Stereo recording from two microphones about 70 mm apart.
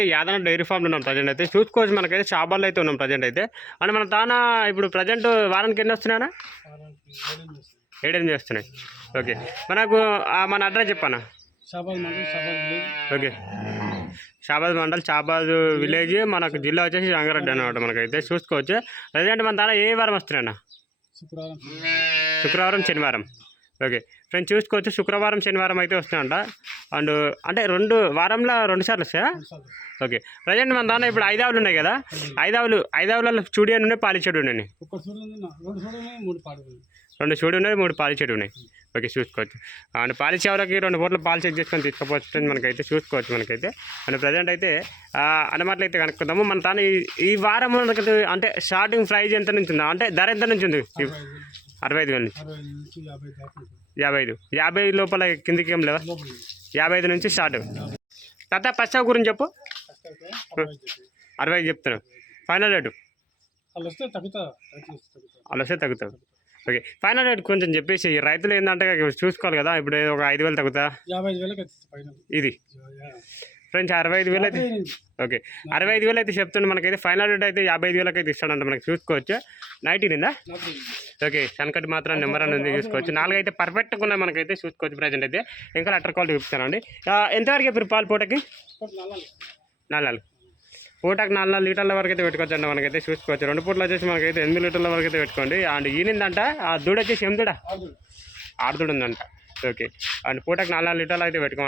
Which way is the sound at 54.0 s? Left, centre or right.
Left.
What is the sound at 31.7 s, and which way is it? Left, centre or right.
Speech, left.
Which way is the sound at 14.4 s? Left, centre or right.
Left.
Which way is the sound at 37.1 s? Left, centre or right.
Left.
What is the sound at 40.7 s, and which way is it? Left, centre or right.
Speech, centre.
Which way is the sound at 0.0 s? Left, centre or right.
Centre.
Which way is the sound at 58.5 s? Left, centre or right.
Centre.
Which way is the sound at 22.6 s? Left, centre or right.
Left.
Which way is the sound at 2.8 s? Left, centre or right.
Centre.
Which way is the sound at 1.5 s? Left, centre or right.
Left.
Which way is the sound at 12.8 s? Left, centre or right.
Left.